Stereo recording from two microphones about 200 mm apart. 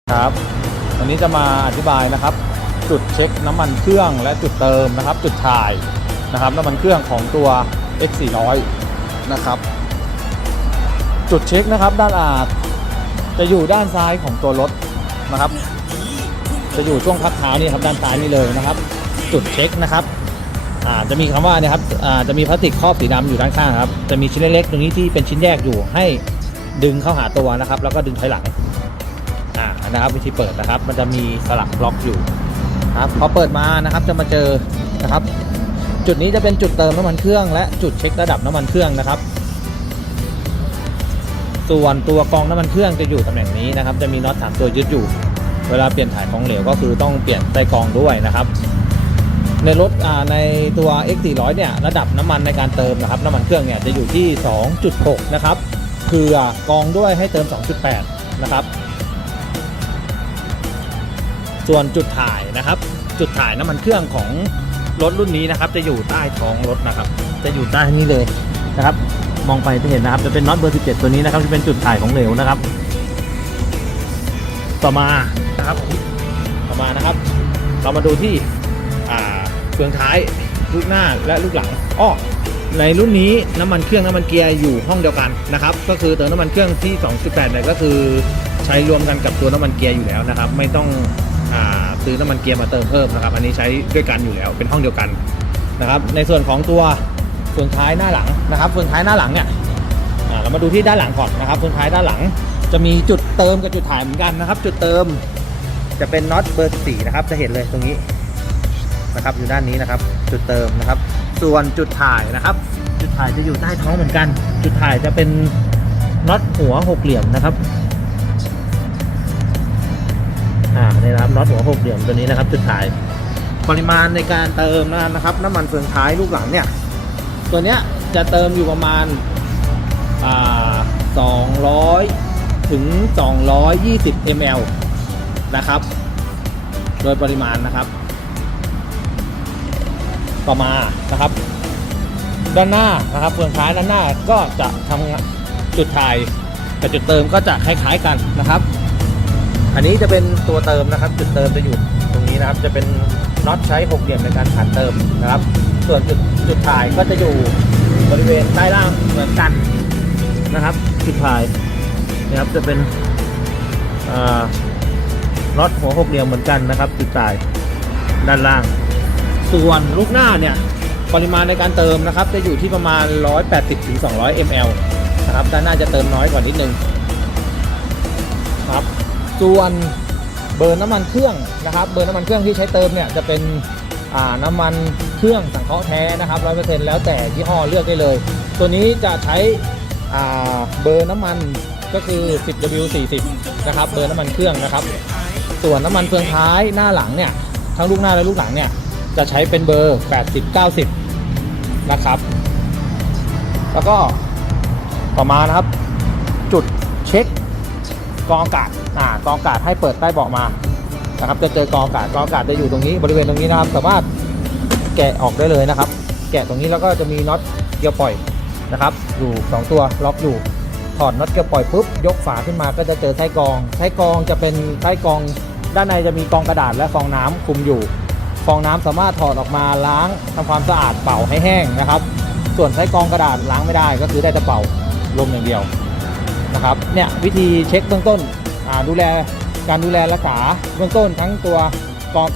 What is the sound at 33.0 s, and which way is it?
Speech, 25° right (ahead or behind).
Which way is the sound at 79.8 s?
45° right (ahead or behind).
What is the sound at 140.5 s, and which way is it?
Speech, 25° right (ahead or behind).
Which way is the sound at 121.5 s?
Centre (ahead or behind).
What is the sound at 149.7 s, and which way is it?
Speech, 15° right (ahead or behind).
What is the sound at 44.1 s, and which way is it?
Speech, 30° right (ahead or behind).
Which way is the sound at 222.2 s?
15° right (ahead or behind).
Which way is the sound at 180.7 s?
20° right (ahead or behind).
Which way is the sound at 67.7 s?
25° right (ahead or behind).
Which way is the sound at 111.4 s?
15° right (ahead or behind).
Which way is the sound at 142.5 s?
35° right (ahead or behind).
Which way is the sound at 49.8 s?
30° right (ahead or behind).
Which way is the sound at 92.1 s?
50° right (ahead or behind).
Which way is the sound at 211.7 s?
Centre (ahead or behind).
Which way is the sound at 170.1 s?
30° right (ahead or behind).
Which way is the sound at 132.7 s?
25° right (ahead or behind).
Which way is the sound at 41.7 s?
30° right (ahead or behind).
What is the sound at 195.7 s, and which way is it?
Speech, 30° right (ahead or behind).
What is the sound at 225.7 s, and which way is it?
Speech, 15° right (ahead or behind).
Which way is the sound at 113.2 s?
20° right (ahead or behind).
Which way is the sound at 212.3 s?
15° right (ahead or behind).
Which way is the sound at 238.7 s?
35° right (ahead or behind).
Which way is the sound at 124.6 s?
30° right (ahead or behind).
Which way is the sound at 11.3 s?
20° right (ahead or behind).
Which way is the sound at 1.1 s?
25° right (ahead or behind).